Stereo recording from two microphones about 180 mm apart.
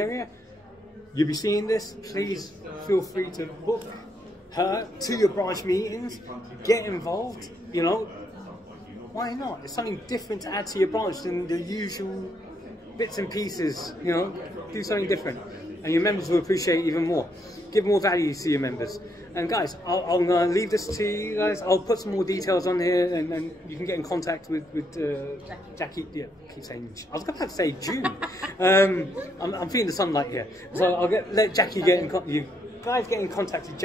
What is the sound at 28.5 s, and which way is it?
A man's voice, 15° left (ahead or behind).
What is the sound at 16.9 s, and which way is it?
A man's voice, 20° left (ahead or behind).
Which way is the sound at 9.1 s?
20° left (ahead or behind).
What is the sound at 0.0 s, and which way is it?
Speech, 15° left (ahead or behind).